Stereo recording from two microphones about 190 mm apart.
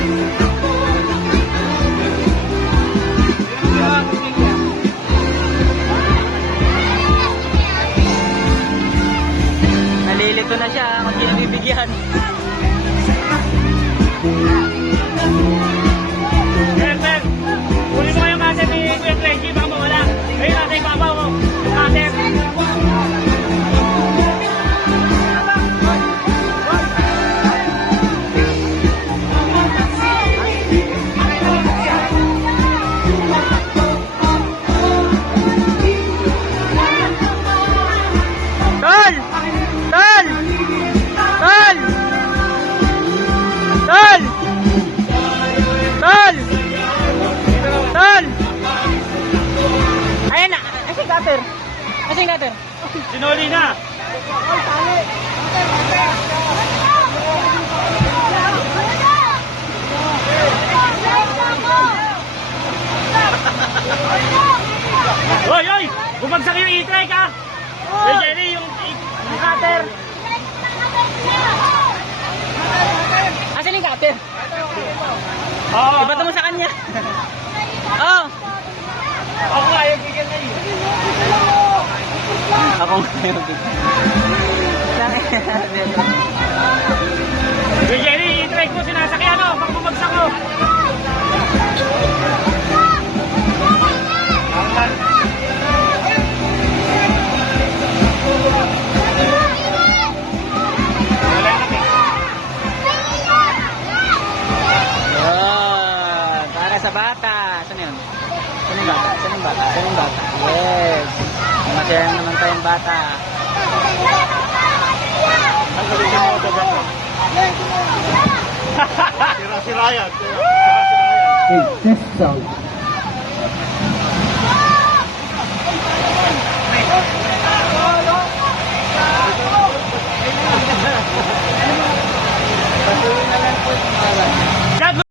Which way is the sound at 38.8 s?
15° right (ahead or behind).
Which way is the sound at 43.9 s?
Centre (ahead or behind).